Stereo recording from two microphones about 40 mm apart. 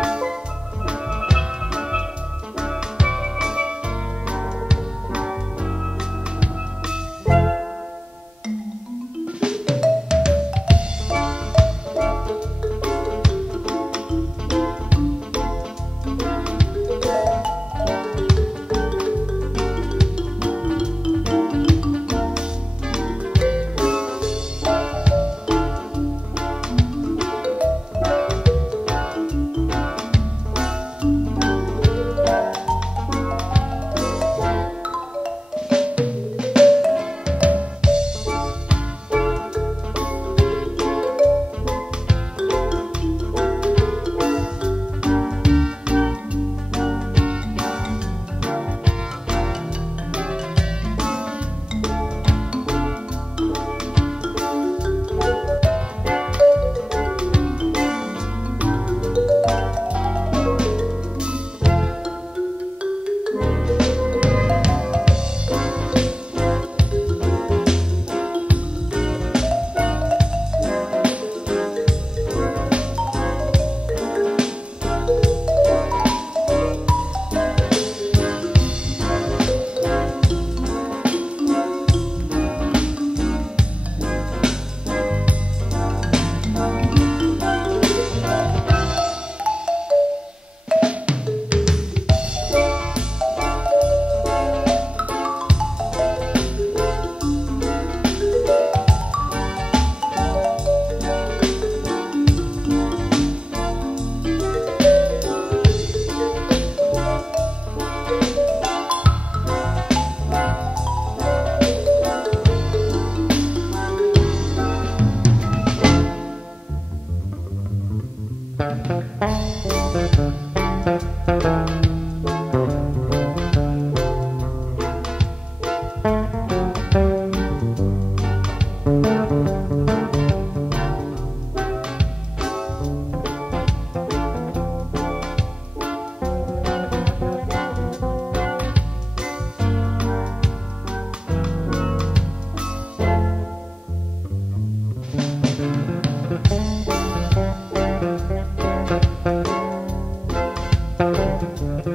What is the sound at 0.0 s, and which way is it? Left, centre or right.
Music, right.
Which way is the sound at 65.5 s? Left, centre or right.
Right.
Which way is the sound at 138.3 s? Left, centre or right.
Right.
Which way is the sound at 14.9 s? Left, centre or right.
Right.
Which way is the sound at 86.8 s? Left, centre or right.
Right.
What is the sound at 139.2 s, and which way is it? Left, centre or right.
Music, right.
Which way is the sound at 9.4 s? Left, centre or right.
Centre.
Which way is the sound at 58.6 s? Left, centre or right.
Right.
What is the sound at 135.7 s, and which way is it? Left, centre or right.
Music, right.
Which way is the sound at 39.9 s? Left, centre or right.
Right.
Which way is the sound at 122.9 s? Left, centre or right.
Right.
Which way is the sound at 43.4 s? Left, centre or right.
Right.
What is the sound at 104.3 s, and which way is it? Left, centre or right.
Music, centre.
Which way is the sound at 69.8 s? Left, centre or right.
Right.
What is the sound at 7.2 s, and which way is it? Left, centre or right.
Music, centre.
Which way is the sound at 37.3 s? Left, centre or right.
Right.